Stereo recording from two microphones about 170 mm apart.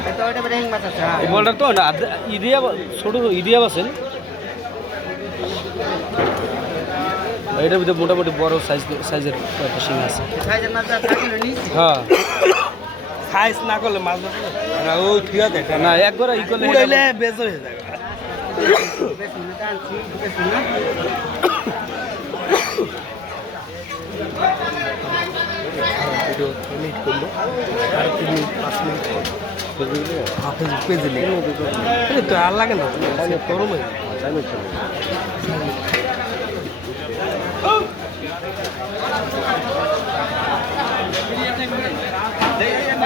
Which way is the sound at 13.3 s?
5° right (ahead or behind).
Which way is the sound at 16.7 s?
10° right (ahead or behind).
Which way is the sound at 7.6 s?
40° right (ahead or behind).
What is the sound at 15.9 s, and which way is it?
Speech, 45° right (ahead or behind).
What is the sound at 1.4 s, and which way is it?
A man's voice, 35° right (ahead or behind).